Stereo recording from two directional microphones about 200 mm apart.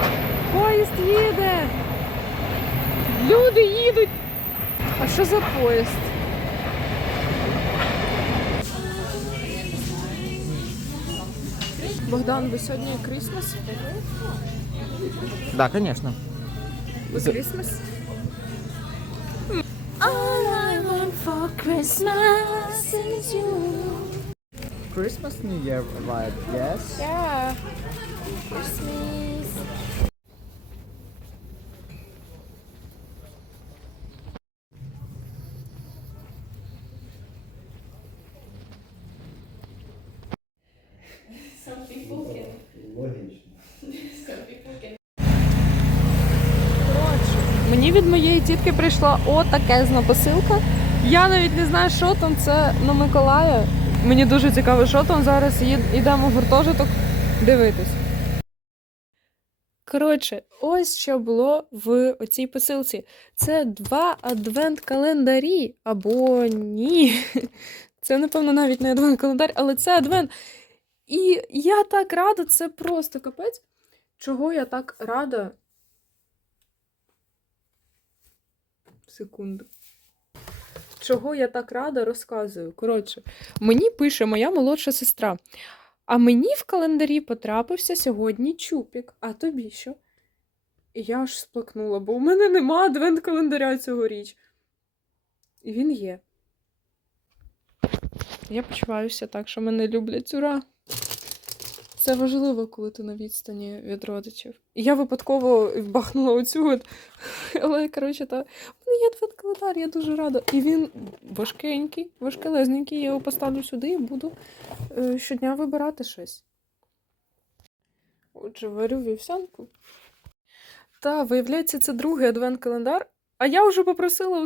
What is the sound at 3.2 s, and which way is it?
Speech, 20° left (ahead or behind).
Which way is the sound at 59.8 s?
Centre (ahead or behind).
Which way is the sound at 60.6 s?
15° left (ahead or behind).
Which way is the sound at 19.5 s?
10° left (ahead or behind).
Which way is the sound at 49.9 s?
35° left (ahead or behind).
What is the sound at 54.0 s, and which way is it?
Speech, centre (ahead or behind).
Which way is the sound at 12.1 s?
20° left (ahead or behind).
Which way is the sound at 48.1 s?
15° left (ahead or behind).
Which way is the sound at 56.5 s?
25° right (ahead or behind).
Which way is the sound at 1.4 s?
10° left (ahead or behind).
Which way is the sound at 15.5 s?
Centre (ahead or behind).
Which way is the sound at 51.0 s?
10° left (ahead or behind).